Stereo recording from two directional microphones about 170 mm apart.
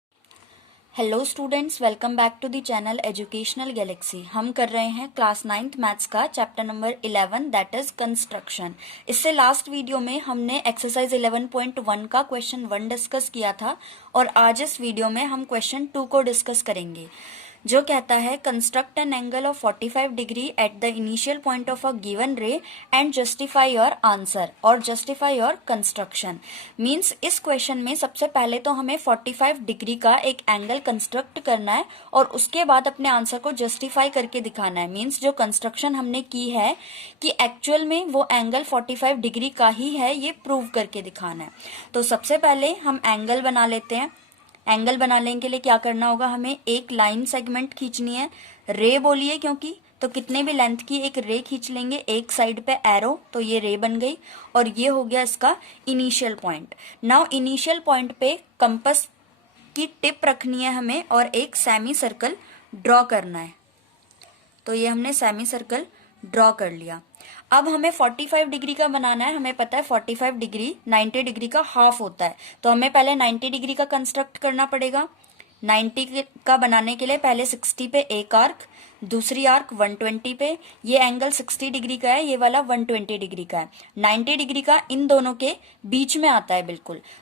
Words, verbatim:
Hello students, welcome back to the channel educational Galaxy. हम कर रहे हैं क्लास नाइन्थ मैथ्स का chapter number eleven, that is construction. इससे लास्ट वीडियो में हमने एक्सरसाइज इलेवन पॉइंट वन का क्वेश्चन वन डिस्कस किया था और आज इस वीडियो में हम क्वेश्चन टू को डिस्कस करेंगे, जो कहता है construct an angle of forty five degree at the initial point of a given रे एंड जस्टिफाई योर आंसर और जस्टिफाई योर कंस्ट्रक्शन। मींस इस क्वेश्चन में सबसे पहले तो हमें फोर्टी फाइव डिग्री का एक एंगल कंस्ट्रक्ट करना है और उसके बाद अपने आंसर को जस्टिफाई करके दिखाना है। मींस जो कंस्ट्रक्शन हमने की है कि एक्चुअल में वो एंगल फोर्टी फाइव डिग्री का ही है, ये प्रूव करके दिखाना है। तो सबसे पहले हम एंगल बना लेते हैं। एंगल बनाने के लिए क्या करना होगा, हमें एक लाइन सेगमेंट खींचनी है। रे बोलिए क्योंकि, तो कितने भी लेंथ की एक रे खींच लेंगे, एक साइड पे एरो, तो ये रे बन गई और ये हो गया इसका initial point. Now initial point पे कंपास की टिप रखनी है हमें और एक सेमी सर्कल ड्रॉ करना है। तो ये हमने सेमी सर्कल ड्रॉ कर लिया। अब हमें फोर्टी फाइव डिग्री का बनाना है। हमें पता है forty five degree ninety degree का हाफ होता है, तो हमें पहले नाइन्टी डिग्री का कंस्ट्रक्ट करना पड़ेगा। नाइन्टी का बनाने के लिए पहले सिक्सटी पे एक आर्क, दूसरी आर्क वन ट्वेंटी पे। ये एंगल सिक्सटी डिग्री का है, ये वाला वन ट्वेंटी डिग्री का है। नाइन्टी डिग्री का इन दोनों के बीच में आता है बिल्कुल,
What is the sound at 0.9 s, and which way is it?
A woman's voice, 35° right (ahead or behind).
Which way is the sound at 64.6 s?
60° right (ahead or behind).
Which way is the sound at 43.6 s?
35° right (ahead or behind).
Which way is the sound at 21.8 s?
40° right (ahead or behind).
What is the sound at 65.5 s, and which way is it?
A woman's voice, 55° right (ahead or behind).